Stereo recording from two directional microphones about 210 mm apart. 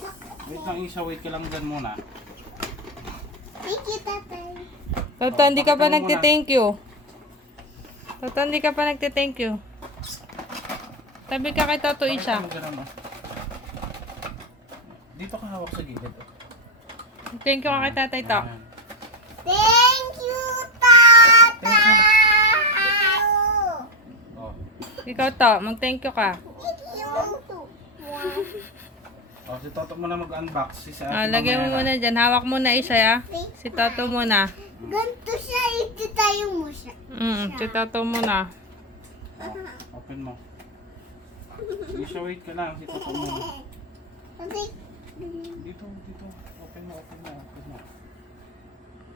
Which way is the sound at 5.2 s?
15° right (ahead or behind).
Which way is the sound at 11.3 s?
5° right (ahead or behind).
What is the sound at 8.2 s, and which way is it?
A woman's voice, 10° right (ahead or behind).